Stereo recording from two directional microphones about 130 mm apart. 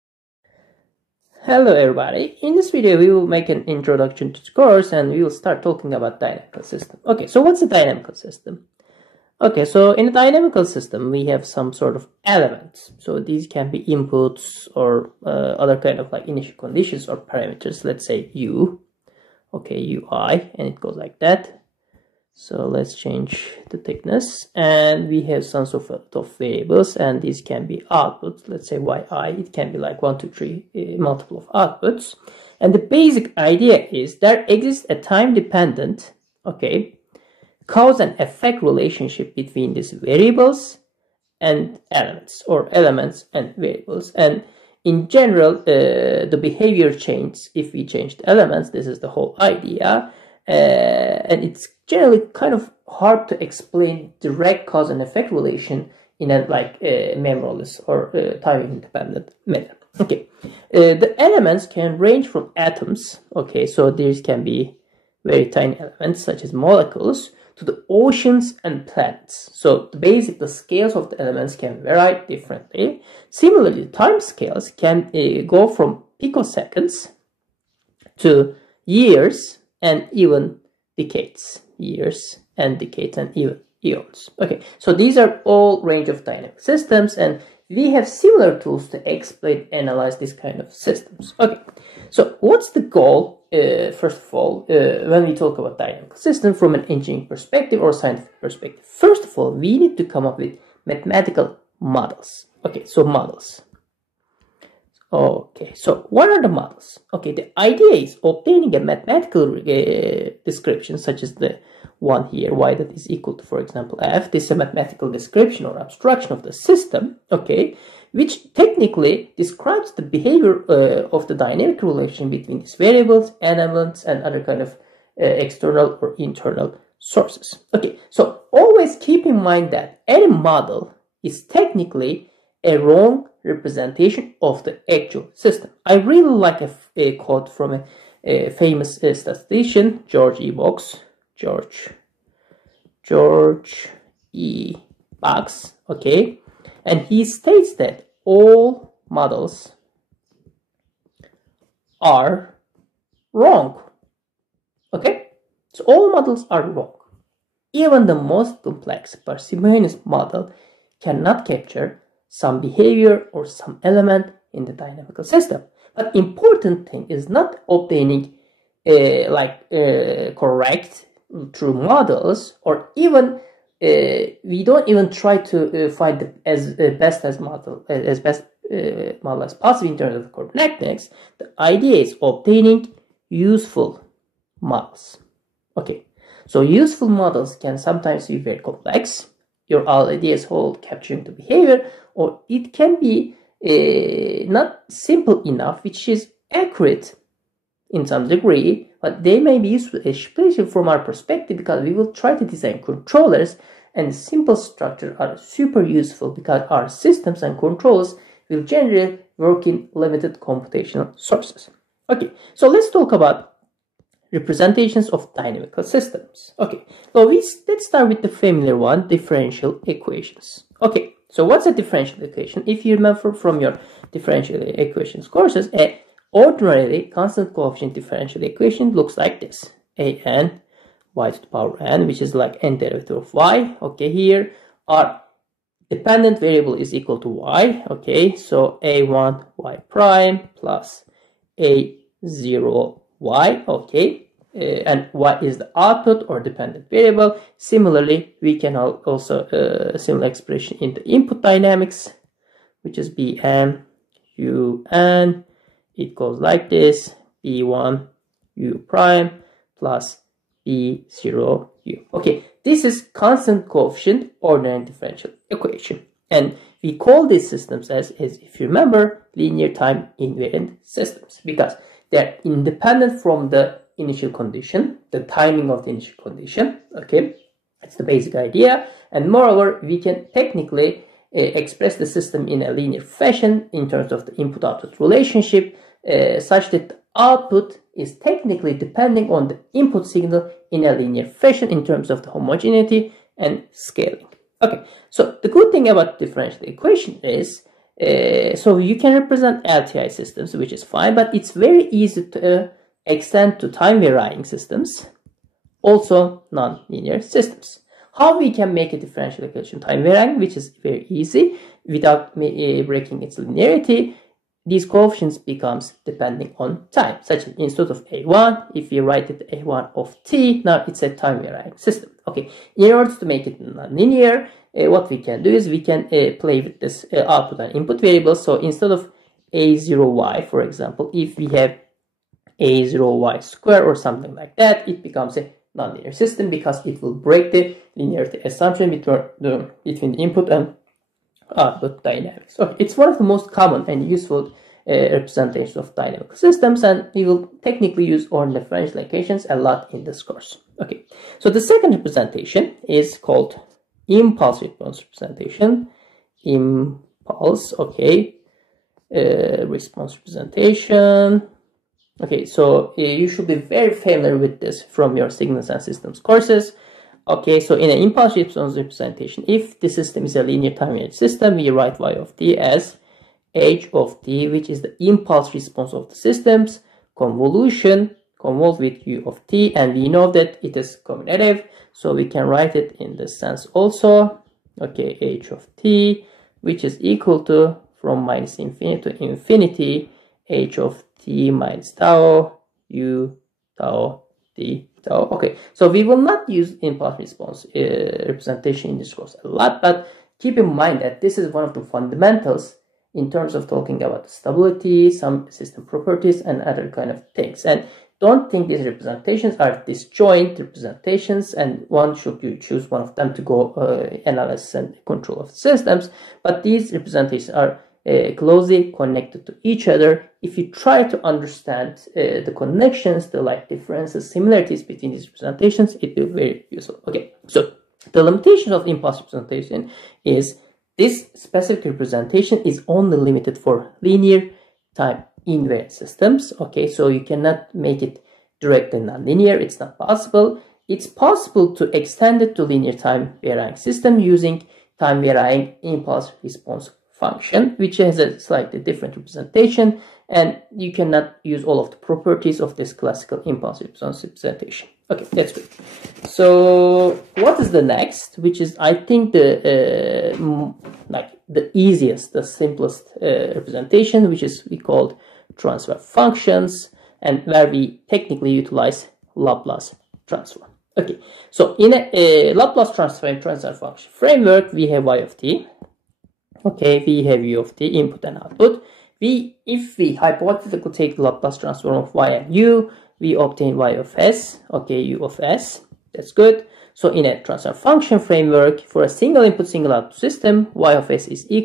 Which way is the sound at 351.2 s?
45° right (ahead or behind).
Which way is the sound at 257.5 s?
40° right (ahead or behind).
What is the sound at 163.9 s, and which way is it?
Speech, 35° right (ahead or behind).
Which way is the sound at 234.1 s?
40° right (ahead or behind).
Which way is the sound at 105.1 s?
40° right (ahead or behind).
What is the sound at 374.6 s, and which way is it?
Speech, 40° right (ahead or behind).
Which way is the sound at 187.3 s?
40° right (ahead or behind).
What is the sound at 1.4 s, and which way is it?
Speech, 40° right (ahead or behind).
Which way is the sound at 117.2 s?
40° right (ahead or behind).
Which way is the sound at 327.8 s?
35° right (ahead or behind).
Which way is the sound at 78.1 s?
40° right (ahead or behind).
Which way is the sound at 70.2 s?
40° right (ahead or behind).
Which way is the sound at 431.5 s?
40° right (ahead or behind).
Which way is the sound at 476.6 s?
40° right (ahead or behind).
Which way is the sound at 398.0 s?
35° right (ahead or behind).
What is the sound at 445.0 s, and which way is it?
Speech, 35° right (ahead or behind).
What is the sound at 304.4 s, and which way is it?
Speech, 40° right (ahead or behind).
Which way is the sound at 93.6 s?
40° right (ahead or behind).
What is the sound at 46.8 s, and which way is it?
Speech, 35° right (ahead or behind).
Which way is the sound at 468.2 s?
40° right (ahead or behind).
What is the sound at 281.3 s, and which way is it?
Speech, 35° right (ahead or behind).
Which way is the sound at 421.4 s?
30° right (ahead or behind).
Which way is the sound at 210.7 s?
35° right (ahead or behind).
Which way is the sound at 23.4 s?
35° right (ahead or behind).